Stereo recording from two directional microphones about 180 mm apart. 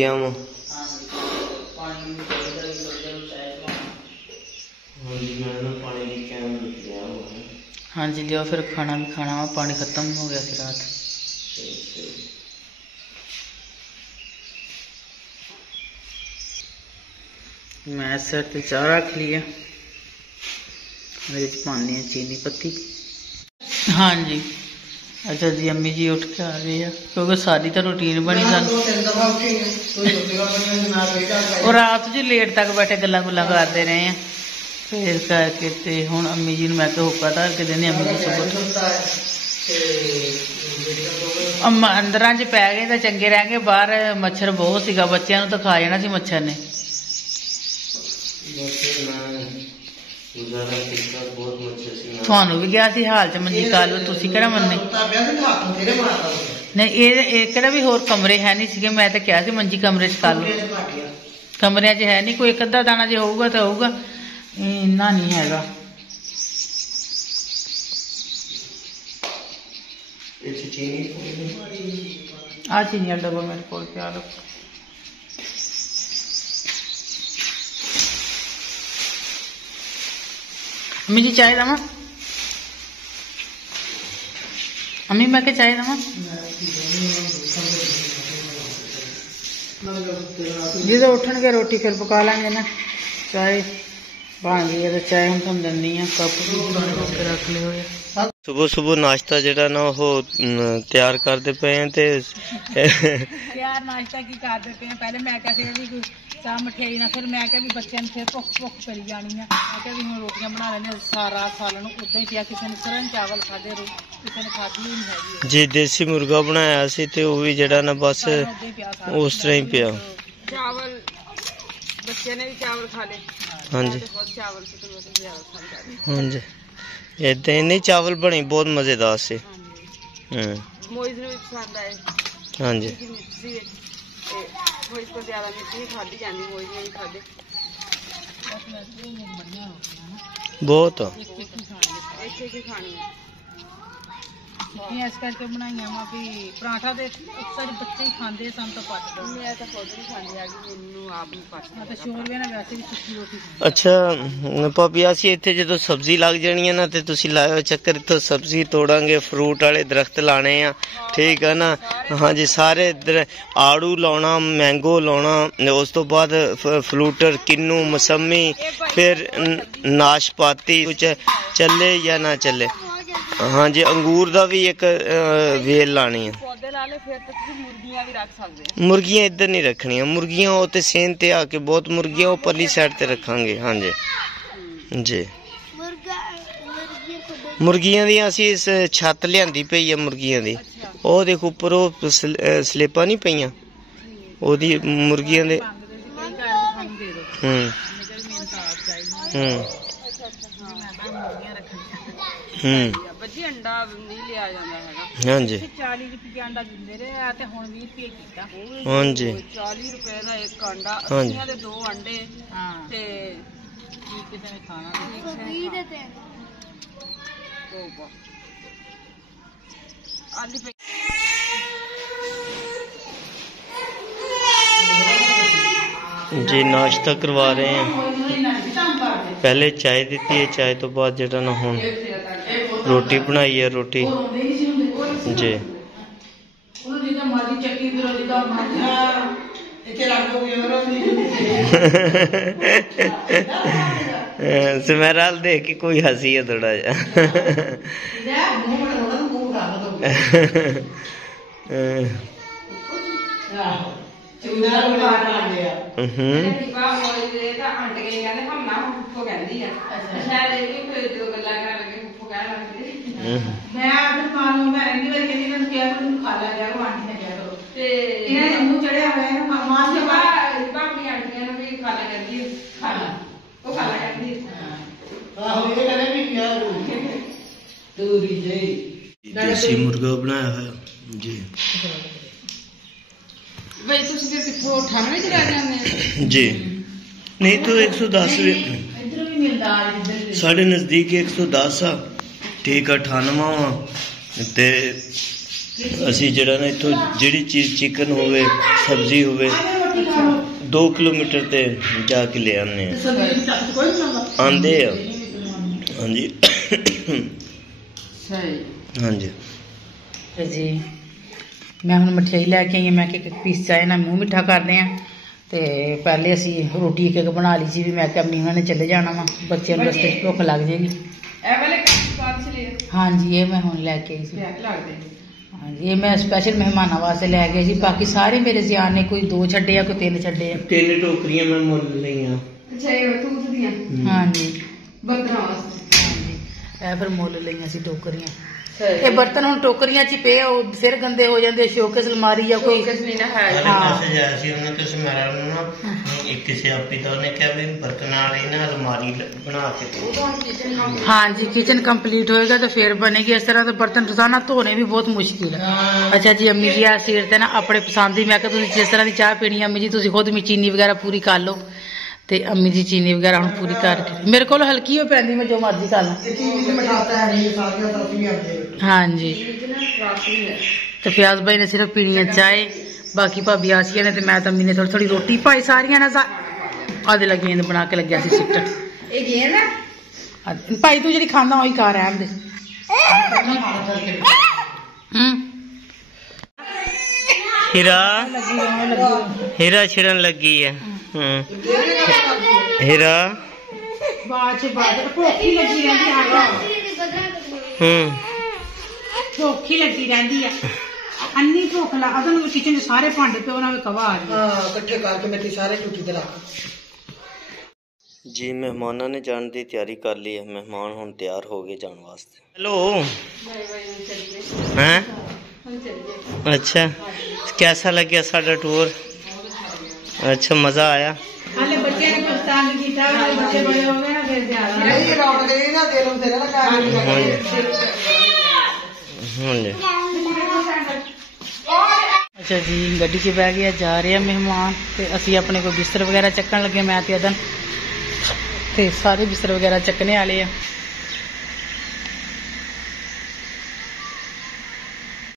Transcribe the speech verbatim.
पानी हाँ जी लियो फिर खाना भी खाना वा पानी खत्म हो गया सी रात। मैं सर ते चाह रख लिया पानी है चीनी पत्ती। हाँ जी अच्छा जी अम्मी जी उठ के आ गई है क्योंकि सारी तो रूटीन बनी सन और रात जी लेट तक बैठे गल्लां गुल्लां करते रहे हैं तो इस करके ते हुण अम्मी जी मैं तो हुक्का धर के देनी अम्मी जी अम्मा अंदर च पै गए तो चंगे रह गए बाहर मच्छर बहुत सीगा बच्चों तो खा जाना सी मच्छर ने थानू भी गया सी हाल च मंजी काल तुसी केड़ा मन्ने नहीं ये केड़ा भी होर कमरे है नहीं सीगे मैं तो क्या सी मंजी कमरे च कर लो कमरे च है नहीं कोई एक अद्धा दाना जो होगा तो होगा इन्ना नहीं हैगा। आ चीनी वाला डब्बा मेरे को क्या रखो अम्मी जी चाय दवा अम्मी मैं क्या चाय दवा जो उठन के रोटी फिर पका लेंगे ना चाय बन गई है तो चाय हम तुम देनी है कप रख ले। सुबह सुबह नाश्ता जेड़ा ना वो तैयार करते पे हैं ते यार नाश्ता की करते पे हैं पहले मैं कहती भी चाह मठियाई ना फिर मैं भी बच्चों फिर भुख भुख करी जानी है मैं भी हम रोटियां बना लेने सारा सालन उदा ही पिया किसी ने सरन चावल खाधे किसी ने खाधी ही नहीं जी देसी मुर्गा बनाया सी ते वो भी जेड़ा ना बस उस तरह ही पिया चावल बच्चे ने भी चावल खा ले। हाँ जी हाँ जी इदा ही नहीं चावल बने बहुत मजेदार से हाँ जी बहुत इस करके बनाइया वा भी पराठा तो अक्सर बच्चे ही खाते सन तो पच मैं तो खुद नहीं खाती हैगी मैनू आप नहीं पचदा शोरवे ना वैसे भी सुक्की रोटी। अच्छा भाभी असीं इत्थे जदों सब्जी लग जानी है ना तो तुसीं लाओ चक्कर इत्थों सब्जी तोड़ांगे फ्रूट वाले दरख्त लाने आ ठीक है ना। हाँ जी सारे आड़ू लाना मैंगो लाना उस तो बाद फ्रूटर किन्नू मौसमी फिर नाशपाती कुछ चले या ना चले। हाँ जी अंगूर दा भी एक वेल लानी है मुर्गियां इधर नहीं रखनियां मुर्गियां वो ते सेन ते आके बहुत मुर्गियां परली साइड ते रखांगे। हाँ जी जी मुर्गियां दी असी छत लियांदी पई है मुर्गियां दी ओ देखो उपर ओ स्लेपा नहीं पईयां ओदी मुर्गियां दे हम्म हम्म हम्म अंडा नहीं लिया जांदा हैगा। हाँ जी चालीस रुपये अंडा दिंदे रहे ते हुण बीस रुपये कीता। हाँ जी चालीस रुपये दा एक अंडा अस्सियां दे दो अंडे ते किसे ने खाना बीस दे ते आली पे जी नाश्ता करवा रहे हैं पहले चाय दी है चाय तो बाद जेड़ा ना हुण रोटी बनाई है रोटी जी ਉਹਨੂੰ ਜਿੱਦਾਂ ਮਰਜ਼ੀ ਚੱਕੀ ਫਿਰੋ ਜਿੱਦਾਂ ਮਰਜ਼ੀ ਇੱਥੇ ਰੱਖ ਦੋ ਸਮੈਰਾਲ ਦੇਖ ਕੇ ਕੋਈ ਹੱਸੀ ਹੈ ਥੋੜਾ ਜਿਹਾ देसी मुर्गा बनाया है जी भाई तुसी फिर किथों अठानवे च रह जांदे जी नहीं तो एक सौ दस इधर भी मिलदा साढ़े नजदीक एक सौ दस आ ठीक अठानवा ते असी जड़ा ना इथों जिहड़ी चीज चिकन होवे सब्जी होवे दो किलोमीटर ते जाके ले आने आंदे हाँ जी हाँ जी जी मैं हुण मठियाई लैके आई मैं एक पीस चाहे ना मूँह मिठा करते हैं तो पहले असी रोटी एक एक बना ली सी भी मैं अम्मी उन्होंने चले जाना वा बच्चों रस्ते भुख लग जाएगी हाँ जी ये मैं हुण लैके आई सी हाँ जी ये मैं स्पैशल मेहमानों वास्ते लै गई जी बाकी सारे मेरे जियान ने कोई दो छड्डे कोई तीन छड्डे तीन टोकरियां मैं मुल लईयां हाँ जी फिर मुल लईयां सी टोकरियां ये बर्तन हम टोकरियां च पे फिर गंदे हो जाते शोकेस अलमारी या कोई हाँ जी किचन कंप्लीट होएगा तो फिर बनेगी इस तरह तो बर्तन रोजाना धोने भी बहुत मुश्किल है अच्छा जी अम्मी जी आ सीट ते ना अपने पसंद ही मैं जिस तरह की चाह पीनी अम्मी जी तुम खुद भी चीनी वगैरह पूरी कर लो ते अम्मी जी चीनी वगैरह हम पूरी करके मेरे को हल्की हो पैंदी मैं जो मर्जी कर ला हाँ जी तो फयाज भाई ने सिर्फ पीनी है चाय बाकी भाभी आसिया ने मैं तो अम्मी ने थोड़ी थोड़ी रोटी पाई सारिया ने आधे लगी बना के लग्या सी सुट भाई तू जी खाना वही खा रहा है हीरा हीरा छिड़न लगी है हीरा भुखी लगी रही है अन्नी भुख लग किचन सारे भांडे पे उन्होंने कवा इकट्ठे करके मैं सारे झूठी ते रख जी मेहमानों ने जाने की तैयारी कर ली है मेहमान हुण तैयार हो गए जाने वास्ते हेलो हैं अच्छा कैसा लगे साडा टूर अच्छा मजा आया अच्छा जी गड्डी च बह गया जा रहे हैं मेहमान ते असी अपने कोई बिस्तर वगैरह चक्कन लगे मैं ते अदन ते सारे बिस्तर वगैरह चकने वाले हैं।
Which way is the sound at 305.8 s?
Centre (ahead or behind).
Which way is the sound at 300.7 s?
10° left (ahead or behind).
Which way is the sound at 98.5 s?
5° left (ahead or behind).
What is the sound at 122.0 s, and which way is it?
Speech, centre (ahead or behind).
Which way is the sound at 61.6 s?
10° left (ahead or behind).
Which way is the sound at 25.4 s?
Centre (ahead or behind).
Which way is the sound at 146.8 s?
40° left (ahead or behind).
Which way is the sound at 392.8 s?
10° left (ahead or behind).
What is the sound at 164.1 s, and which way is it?
A man's voice, 5° right (ahead or behind).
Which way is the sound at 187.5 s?
Centre (ahead or behind).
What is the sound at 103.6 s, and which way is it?
A woman's voice, 25° left (ahead or behind).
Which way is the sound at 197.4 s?
5° right (ahead or behind).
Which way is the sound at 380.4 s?
10° left (ahead or behind).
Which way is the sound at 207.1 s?
40° left (ahead or behind).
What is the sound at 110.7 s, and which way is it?
Speech, 35° left (ahead or behind).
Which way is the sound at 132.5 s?
Centre (ahead or behind).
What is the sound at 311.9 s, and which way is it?
A woman's voice, 15° left (ahead or behind).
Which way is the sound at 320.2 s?
Centre (ahead or behind).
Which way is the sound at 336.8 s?
10° right (ahead or behind).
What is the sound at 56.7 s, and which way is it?
A man's voice, 10° left (ahead or behind).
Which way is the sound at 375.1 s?
10° left (ahead or behind).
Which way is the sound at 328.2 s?
15° left (ahead or behind).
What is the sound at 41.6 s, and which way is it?
A woman's voice, 5° left (ahead or behind).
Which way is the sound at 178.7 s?
5° right (ahead or behind).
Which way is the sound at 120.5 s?
10° left (ahead or behind).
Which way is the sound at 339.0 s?
15° right (ahead or behind).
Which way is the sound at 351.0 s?
10° left (ahead or behind).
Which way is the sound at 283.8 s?
50° left (ahead or behind).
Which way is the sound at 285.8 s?
Centre (ahead or behind).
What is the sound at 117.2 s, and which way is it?
Speech, centre (ahead or behind).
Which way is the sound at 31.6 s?
Centre (ahead or behind).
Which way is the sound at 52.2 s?
15° left (ahead or behind).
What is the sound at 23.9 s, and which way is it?
A woman's voice, centre (ahead or behind).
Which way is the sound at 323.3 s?
20° left (ahead or behind).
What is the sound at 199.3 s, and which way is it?
Speech, centre (ahead or behind).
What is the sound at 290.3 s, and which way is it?
A man's voice, centre (ahead or behind).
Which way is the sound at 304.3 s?
Centre (ahead or behind).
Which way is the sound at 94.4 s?
15° left (ahead or behind).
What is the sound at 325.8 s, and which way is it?
A woman's voice, 15° left (ahead or behind).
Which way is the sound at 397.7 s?
10° left (ahead or behind).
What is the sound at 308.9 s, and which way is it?
Speech, 5° left (ahead or behind).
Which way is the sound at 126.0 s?
Centre (ahead or behind).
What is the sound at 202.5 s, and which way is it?
Children playing, centre (ahead or behind).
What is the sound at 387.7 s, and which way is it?
A man's voice, 5° left (ahead or behind).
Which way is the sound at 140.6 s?
Centre (ahead or behind).